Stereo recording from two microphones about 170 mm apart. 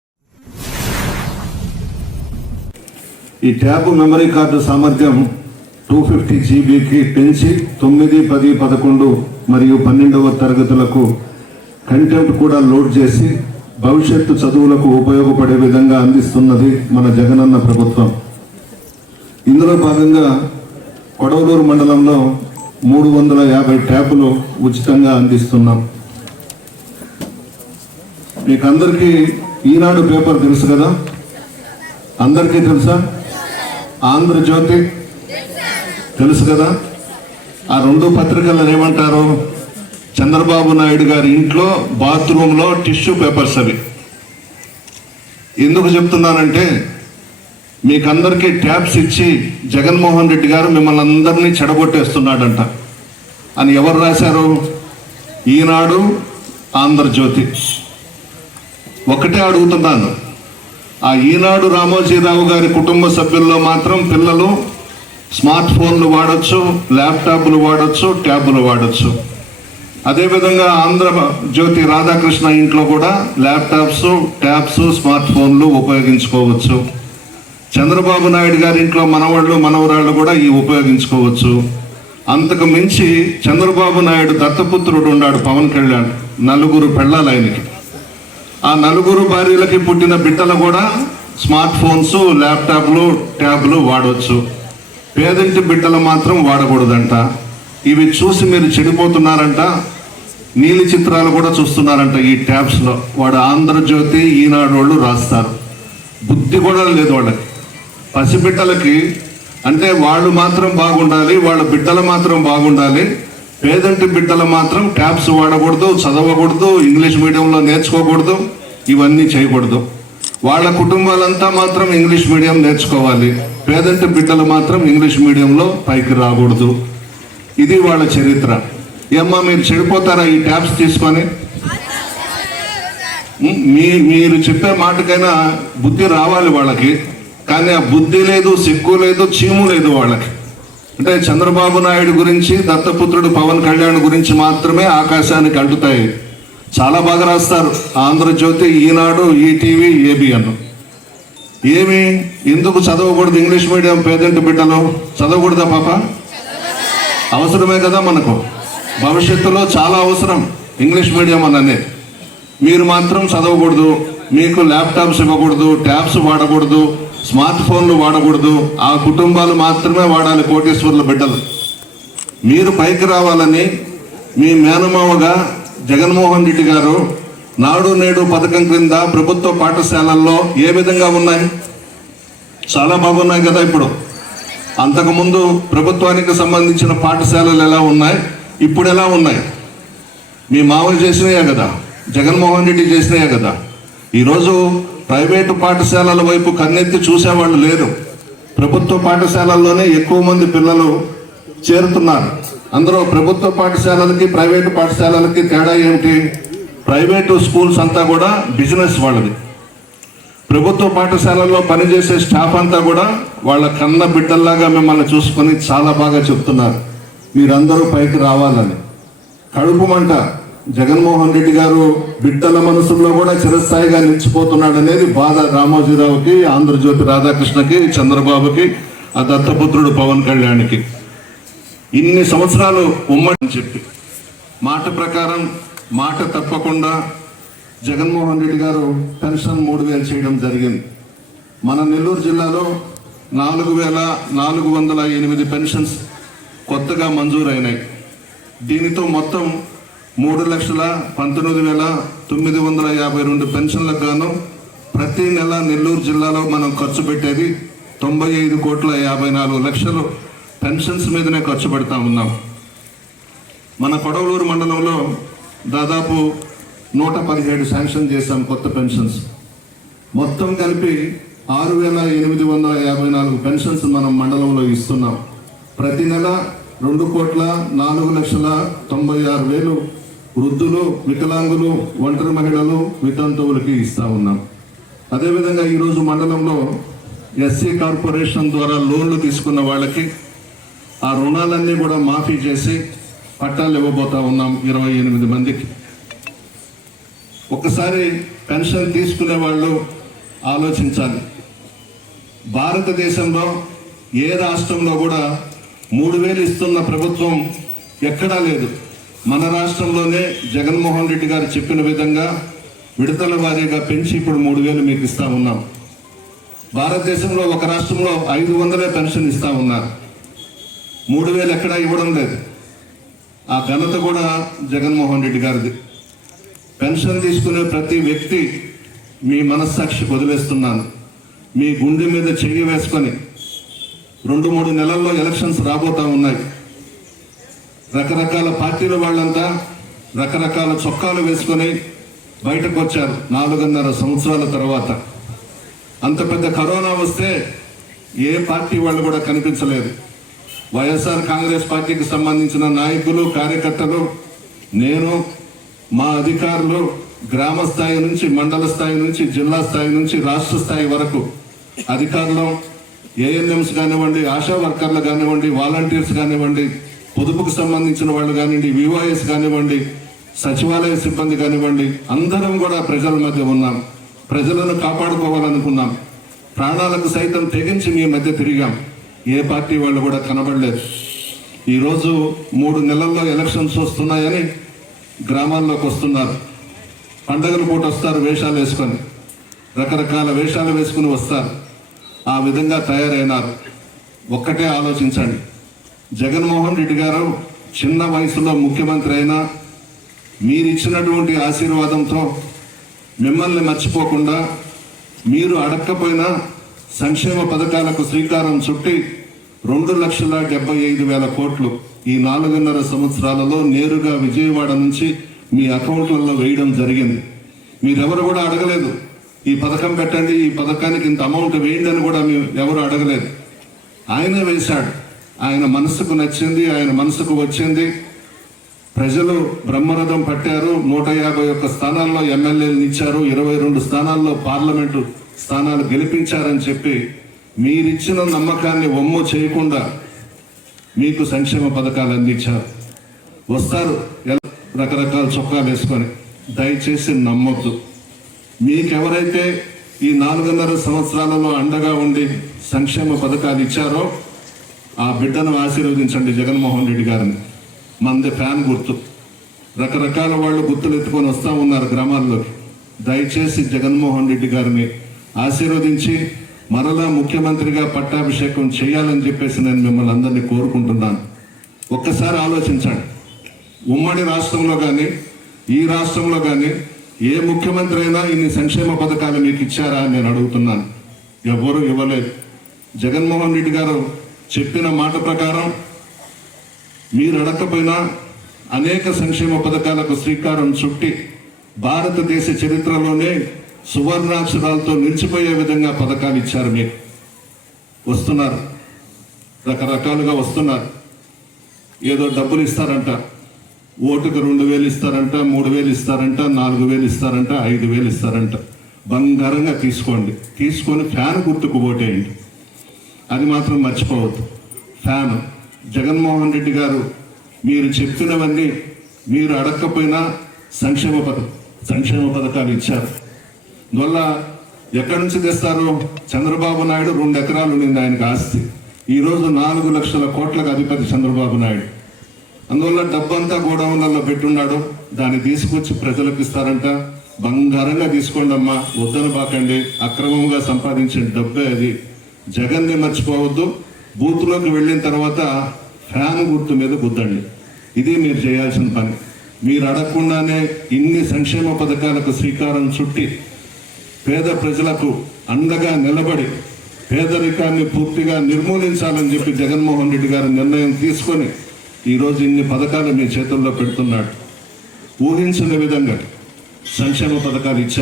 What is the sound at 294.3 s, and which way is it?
A man's voice, 35° right (ahead or behind).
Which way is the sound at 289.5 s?
25° right (ahead or behind).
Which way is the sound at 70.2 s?
45° right (ahead or behind).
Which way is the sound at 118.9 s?
40° right (ahead or behind).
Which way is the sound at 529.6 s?
40° right (ahead or behind).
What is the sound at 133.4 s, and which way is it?
A man's voice, 40° right (ahead or behind).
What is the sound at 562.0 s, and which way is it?
A man's voice, 40° right (ahead or behind).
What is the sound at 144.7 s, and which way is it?
A man's voice, 40° right (ahead or behind).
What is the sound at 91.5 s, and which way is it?
A man's voice, 40° right (ahead or behind).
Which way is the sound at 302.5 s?
40° right (ahead or behind).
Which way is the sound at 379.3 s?
40° right (ahead or behind).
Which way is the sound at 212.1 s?
40° right (ahead or behind).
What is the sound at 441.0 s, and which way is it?
A man's voice, 40° right (ahead or behind).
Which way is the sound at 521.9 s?
35° right (ahead or behind).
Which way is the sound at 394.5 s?
40° right (ahead or behind).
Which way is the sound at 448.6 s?
35° right (ahead or behind).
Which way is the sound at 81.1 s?
25° right (ahead or behind).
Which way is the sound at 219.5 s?
30° right (ahead or behind).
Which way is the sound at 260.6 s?
35° right (ahead or behind).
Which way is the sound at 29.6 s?
30° right (ahead or behind).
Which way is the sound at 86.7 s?
40° right (ahead or behind).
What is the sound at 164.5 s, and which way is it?
A man's voice, 35° right (ahead or behind).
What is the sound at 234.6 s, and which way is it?
A man's voice, 30° right (ahead or behind).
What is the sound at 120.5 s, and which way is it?
A man's voice, 40° right (ahead or behind).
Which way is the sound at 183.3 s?
35° right (ahead or behind).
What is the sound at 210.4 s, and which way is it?
A man's voice, 35° right (ahead or behind).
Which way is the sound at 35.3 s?
70° right (ahead or behind).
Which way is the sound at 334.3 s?
40° right (ahead or behind).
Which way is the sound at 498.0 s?
35° right (ahead or behind).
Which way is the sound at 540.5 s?
40° right (ahead or behind).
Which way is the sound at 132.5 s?
75° right (ahead or behind).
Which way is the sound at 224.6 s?
30° right (ahead or behind).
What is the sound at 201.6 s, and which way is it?
A man's voice, 35° right (ahead or behind).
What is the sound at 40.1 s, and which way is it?
A man's voice, 40° right (ahead or behind).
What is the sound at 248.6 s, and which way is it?
A man's voice, 30° right (ahead or behind).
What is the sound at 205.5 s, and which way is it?
A man's voice, 30° right (ahead or behind).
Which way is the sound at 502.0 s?
35° right (ahead or behind).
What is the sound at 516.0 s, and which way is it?
A man's voice, 40° right (ahead or behind).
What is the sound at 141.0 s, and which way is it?
A man's voice, 35° right (ahead or behind).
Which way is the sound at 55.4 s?
40° right (ahead or behind).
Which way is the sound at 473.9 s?
40° right (ahead or behind).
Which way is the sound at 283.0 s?
35° right (ahead or behind).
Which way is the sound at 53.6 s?
40° right (ahead or behind).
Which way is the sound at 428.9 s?
35° right (ahead or behind).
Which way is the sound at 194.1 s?
40° right (ahead or behind).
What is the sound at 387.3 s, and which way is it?
A man's voice, 40° right (ahead or behind).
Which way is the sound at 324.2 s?
40° right (ahead or behind).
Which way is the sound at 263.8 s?
30° right (ahead or behind).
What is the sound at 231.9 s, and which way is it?
A man's voice, 30° right (ahead or behind).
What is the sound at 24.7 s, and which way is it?
A man's voice, 35° right (ahead or behind).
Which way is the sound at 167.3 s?
35° right (ahead or behind).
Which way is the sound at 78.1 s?
40° right (ahead or behind).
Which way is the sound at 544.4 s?
40° right (ahead or behind).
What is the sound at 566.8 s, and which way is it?
A man's voice, 40° right (ahead or behind).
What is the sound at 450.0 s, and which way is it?
A man's voice, 40° right (ahead or behind).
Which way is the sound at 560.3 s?
40° right (ahead or behind).